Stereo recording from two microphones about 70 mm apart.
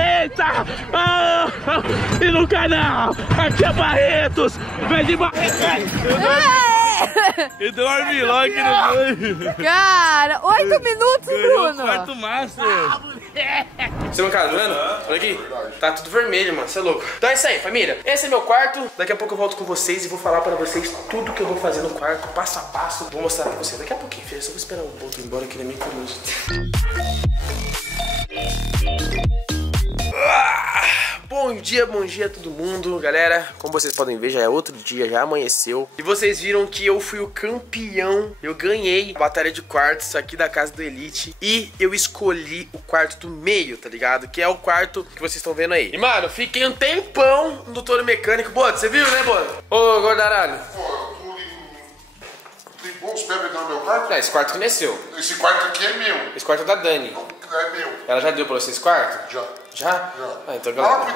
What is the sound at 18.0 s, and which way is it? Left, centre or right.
A woman's voice, left.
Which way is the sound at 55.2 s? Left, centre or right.
Centre.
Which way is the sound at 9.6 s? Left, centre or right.
Centre.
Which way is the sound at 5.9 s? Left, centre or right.
Right.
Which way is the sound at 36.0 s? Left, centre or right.
Centre.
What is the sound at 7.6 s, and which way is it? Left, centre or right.
A man's voice, centre.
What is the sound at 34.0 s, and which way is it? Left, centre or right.
Speech, left.